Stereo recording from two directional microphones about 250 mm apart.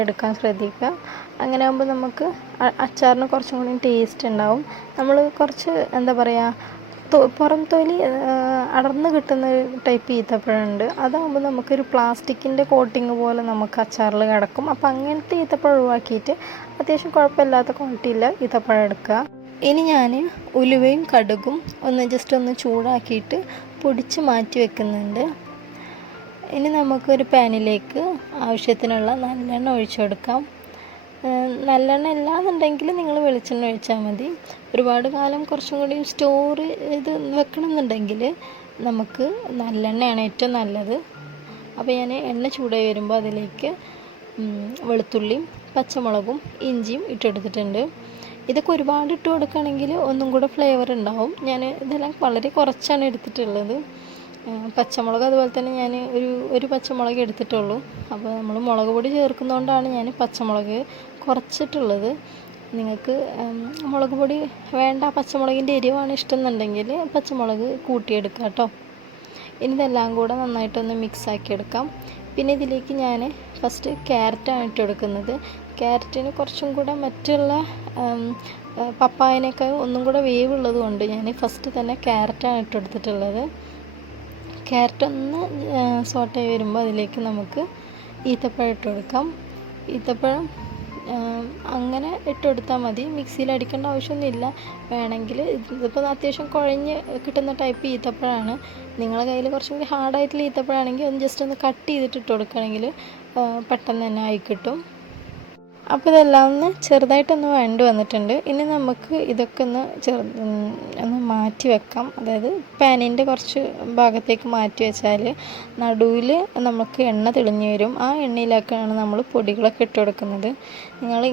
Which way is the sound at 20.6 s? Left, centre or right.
Right.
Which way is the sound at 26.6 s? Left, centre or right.
Right.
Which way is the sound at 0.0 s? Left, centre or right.
Centre.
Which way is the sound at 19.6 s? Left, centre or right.
Right.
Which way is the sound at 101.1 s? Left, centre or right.
Right.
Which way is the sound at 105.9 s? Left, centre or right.
Right.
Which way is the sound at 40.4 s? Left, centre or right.
Right.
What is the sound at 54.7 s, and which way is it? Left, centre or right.
Speech, right.